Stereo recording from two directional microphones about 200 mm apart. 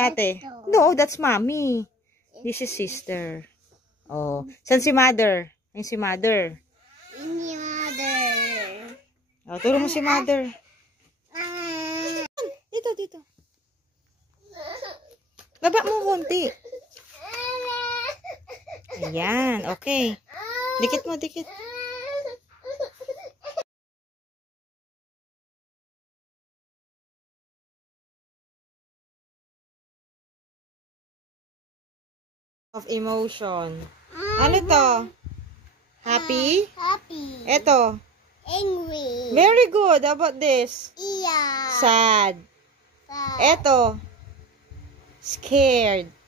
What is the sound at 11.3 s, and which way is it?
Baby cry, 20° right (ahead or behind).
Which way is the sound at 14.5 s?
25° right (ahead or behind).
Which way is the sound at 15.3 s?
5° right (ahead or behind).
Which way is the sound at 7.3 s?
35° right (ahead or behind).